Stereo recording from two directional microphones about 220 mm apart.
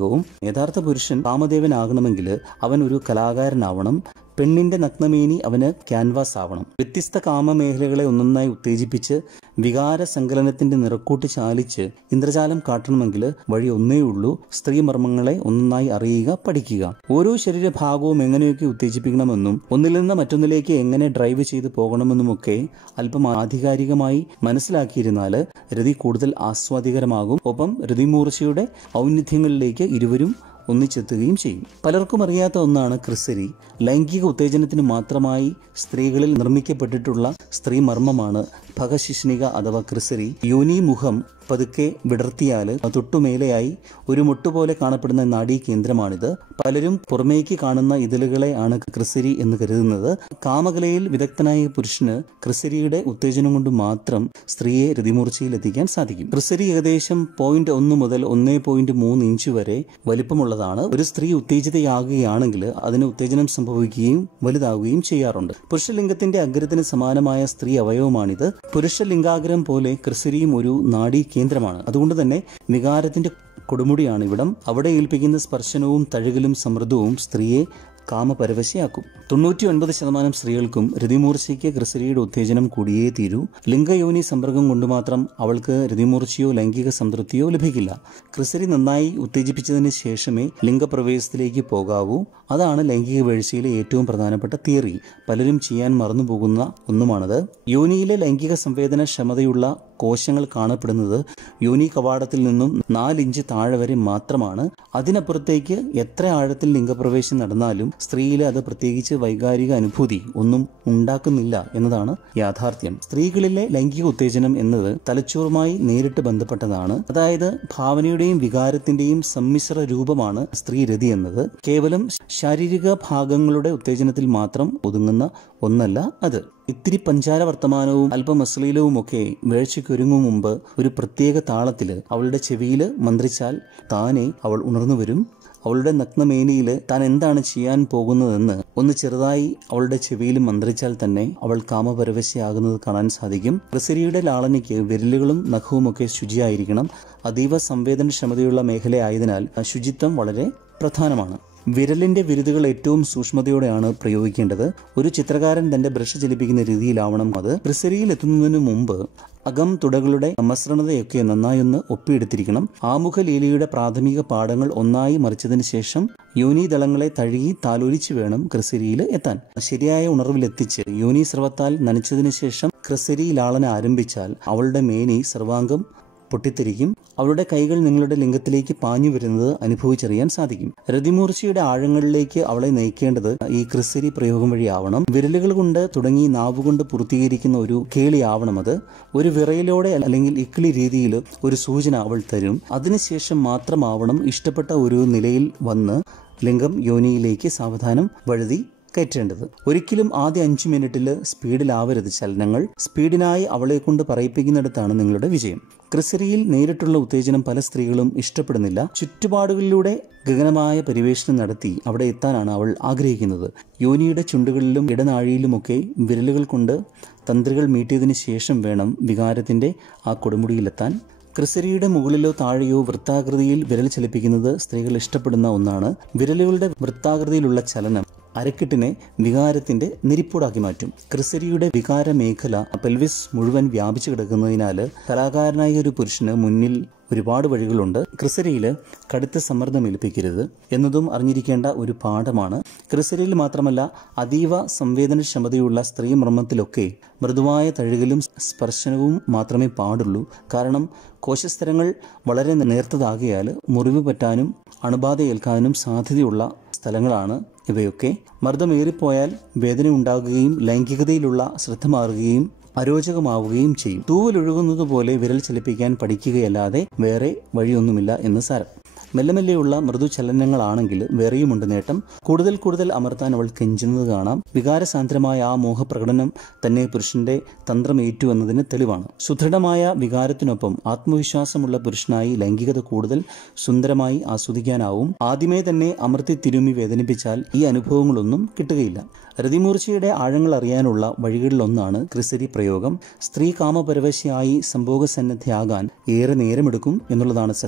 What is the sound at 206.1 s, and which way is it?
Speech, 20° right (ahead or behind).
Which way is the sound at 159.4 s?
25° right (ahead or behind).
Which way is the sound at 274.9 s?
25° right (ahead or behind).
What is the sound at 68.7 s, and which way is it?
Speech, 20° right (ahead or behind).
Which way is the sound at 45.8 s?
20° right (ahead or behind).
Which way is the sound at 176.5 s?
15° right (ahead or behind).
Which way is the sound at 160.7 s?
20° right (ahead or behind).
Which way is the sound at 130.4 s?
25° right (ahead or behind).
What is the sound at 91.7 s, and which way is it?
Speech, 20° right (ahead or behind).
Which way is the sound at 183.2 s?
20° right (ahead or behind).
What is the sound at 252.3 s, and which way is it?
Speech, 20° right (ahead or behind).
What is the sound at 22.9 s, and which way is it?
Speech, 20° right (ahead or behind).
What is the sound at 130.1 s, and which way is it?
Speech, 35° right (ahead or behind).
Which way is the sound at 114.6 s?
25° right (ahead or behind).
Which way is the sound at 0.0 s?
20° right (ahead or behind).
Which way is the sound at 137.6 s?
20° right (ahead or behind).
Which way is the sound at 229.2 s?
20° right (ahead or behind).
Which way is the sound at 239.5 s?
25° right (ahead or behind).